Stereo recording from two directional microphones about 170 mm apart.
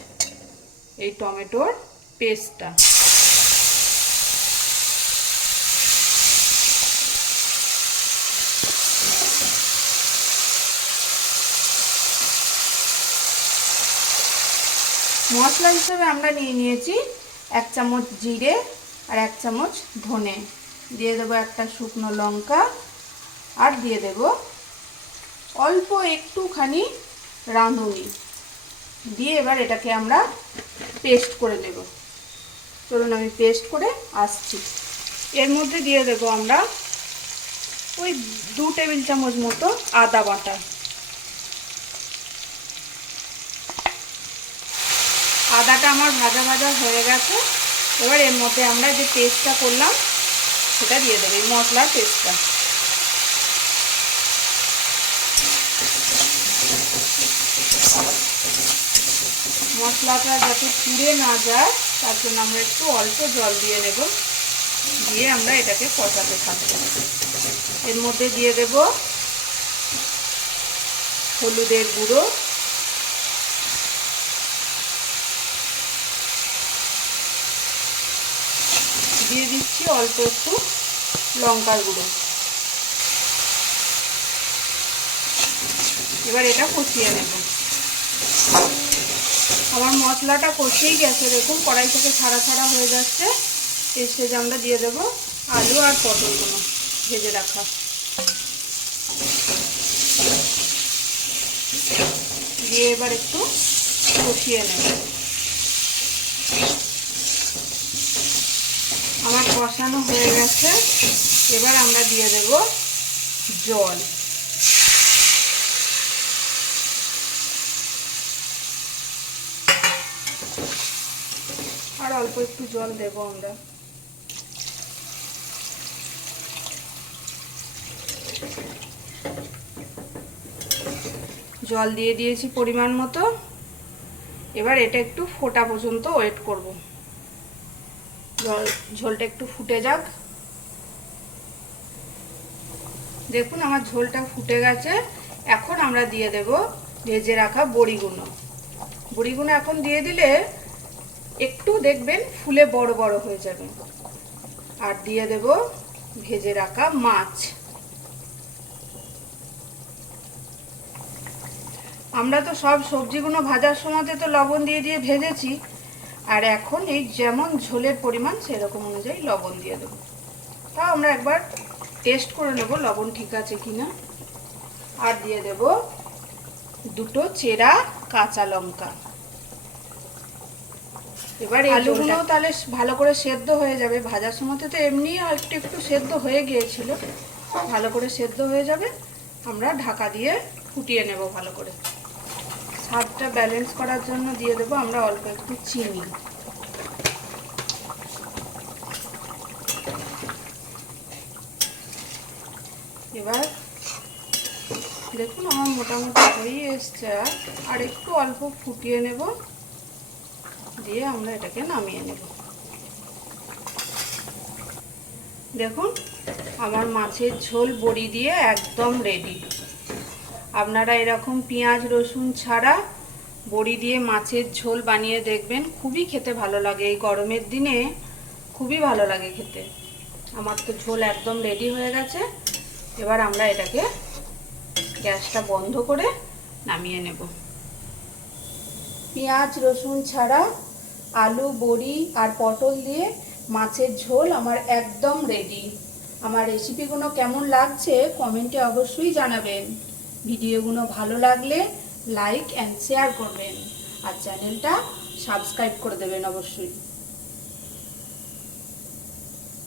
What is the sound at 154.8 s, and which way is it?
Speech, 60° right (ahead or behind).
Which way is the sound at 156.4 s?
60° right (ahead or behind).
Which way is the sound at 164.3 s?
55° right (ahead or behind).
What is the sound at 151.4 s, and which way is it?
Speech, 65° right (ahead or behind).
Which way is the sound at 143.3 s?
55° right (ahead or behind).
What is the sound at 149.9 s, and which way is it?
Speech, 65° right (ahead or behind).